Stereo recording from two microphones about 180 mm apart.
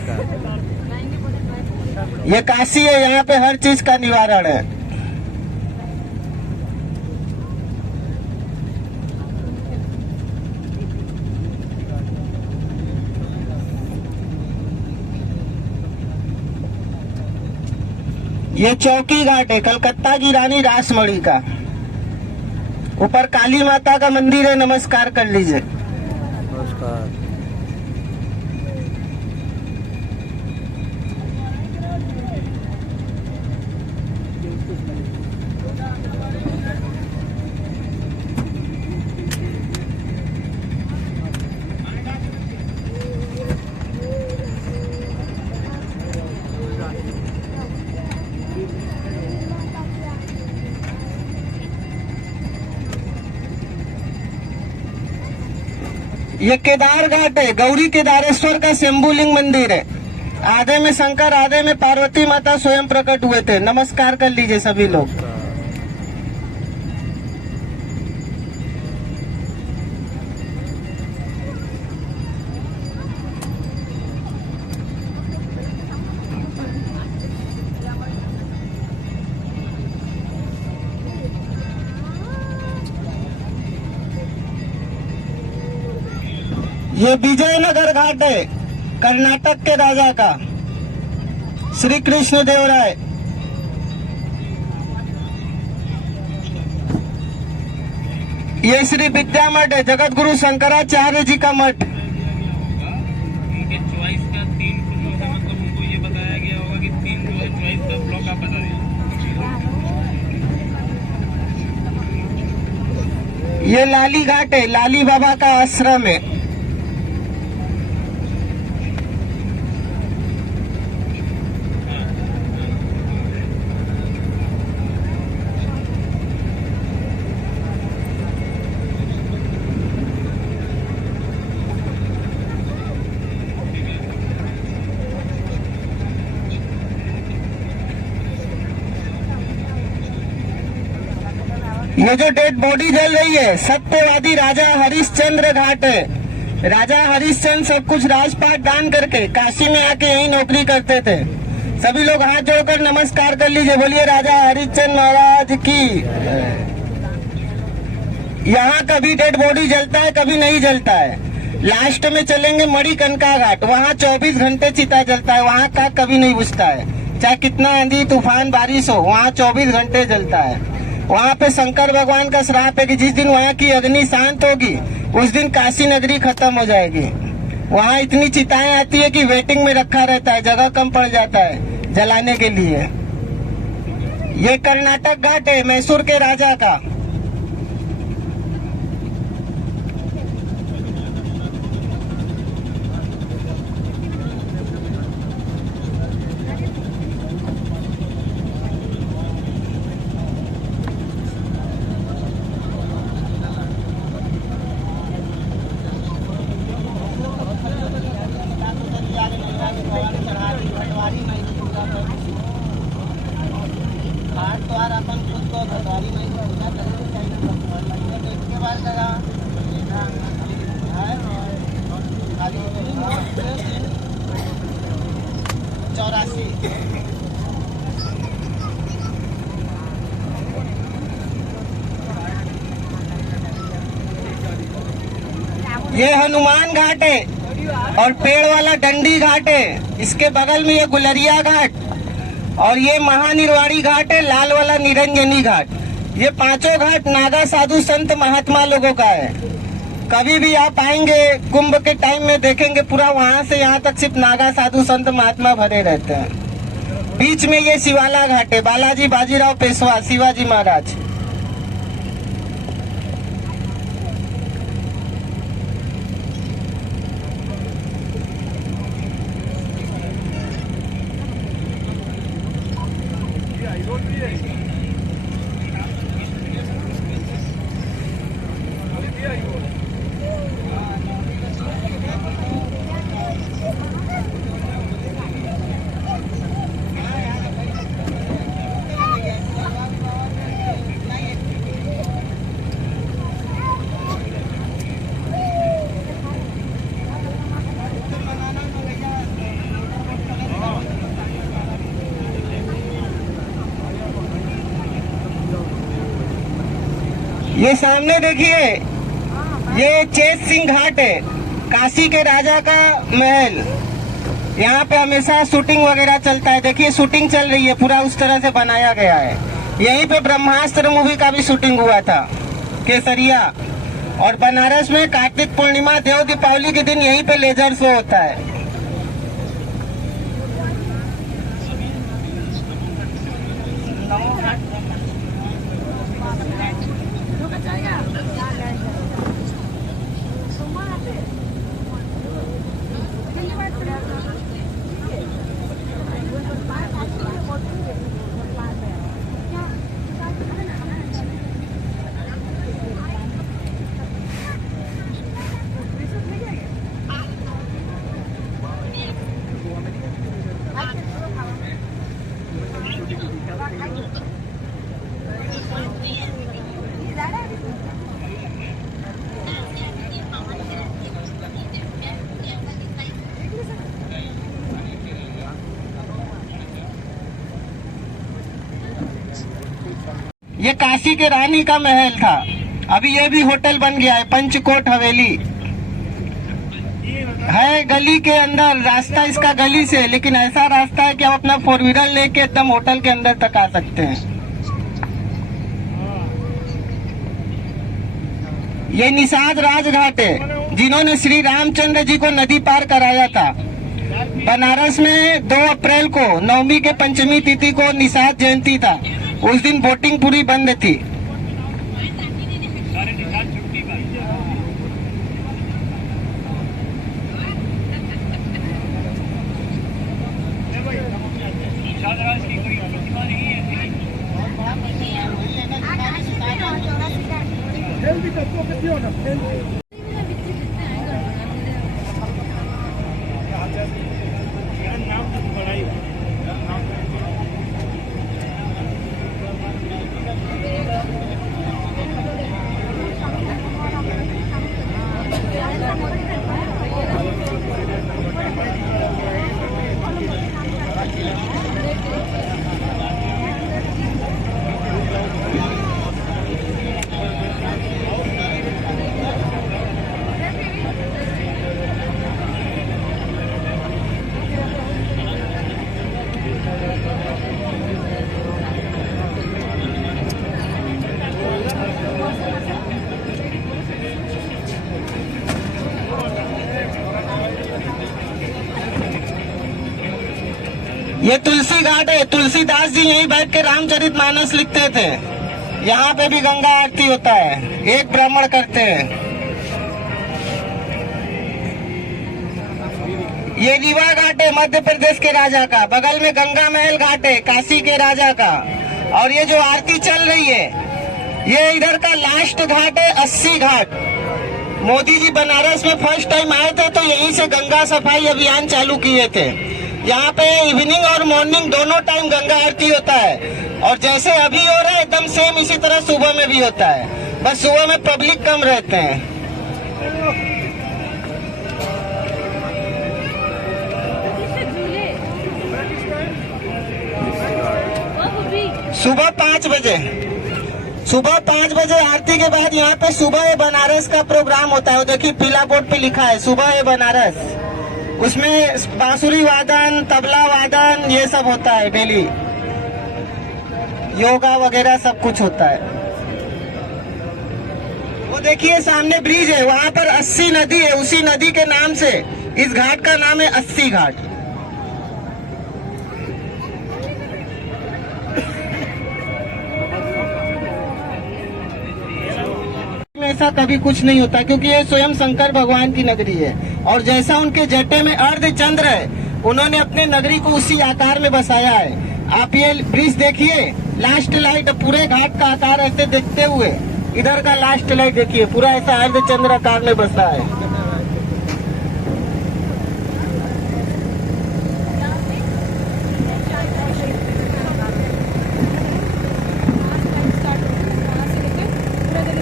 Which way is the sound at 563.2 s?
60° left (ahead or behind).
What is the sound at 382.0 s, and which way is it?
A man's voice, 45° right (ahead or behind).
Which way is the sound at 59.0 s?
40° right (ahead or behind).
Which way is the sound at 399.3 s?
45° right (ahead or behind).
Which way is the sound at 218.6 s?
30° right (ahead or behind).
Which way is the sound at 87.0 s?
40° right (ahead or behind).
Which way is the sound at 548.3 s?
45° right (ahead or behind).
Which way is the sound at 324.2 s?
55° right (ahead or behind).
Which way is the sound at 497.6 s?
55° right (ahead or behind).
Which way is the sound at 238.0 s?
40° right (ahead or behind).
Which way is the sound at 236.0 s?
35° right (ahead or behind).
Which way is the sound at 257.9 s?
40° right (ahead or behind).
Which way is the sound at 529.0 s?
40° right (ahead or behind).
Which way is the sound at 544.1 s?
40° right (ahead or behind).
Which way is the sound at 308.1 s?
45° right (ahead or behind).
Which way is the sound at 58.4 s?
50° right (ahead or behind).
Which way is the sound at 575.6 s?
25° left (ahead or behind).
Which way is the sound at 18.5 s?
45° right (ahead or behind).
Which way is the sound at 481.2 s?
30° right (ahead or behind).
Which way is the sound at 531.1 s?
35° right (ahead or behind).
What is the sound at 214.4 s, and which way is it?
Vehicle, 30° right (ahead or behind).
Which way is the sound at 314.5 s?
50° right (ahead or behind).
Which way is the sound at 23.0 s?
45° right (ahead or behind).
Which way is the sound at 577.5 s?
10° left (ahead or behind).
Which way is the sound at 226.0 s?
30° right (ahead or behind).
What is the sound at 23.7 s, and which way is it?
A man's voice, 45° right (ahead or behind).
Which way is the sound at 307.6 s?
45° right (ahead or behind).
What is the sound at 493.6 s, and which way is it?
A man's voice, 55° right (ahead or behind).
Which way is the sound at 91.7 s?
40° right (ahead or behind).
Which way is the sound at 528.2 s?
50° left (ahead or behind).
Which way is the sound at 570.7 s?
20° left (ahead or behind).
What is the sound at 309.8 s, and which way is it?
A man's voice, 45° right (ahead or behind).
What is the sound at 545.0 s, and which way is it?
A man's voice, 45° right (ahead or behind).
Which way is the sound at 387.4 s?
45° right (ahead or behind).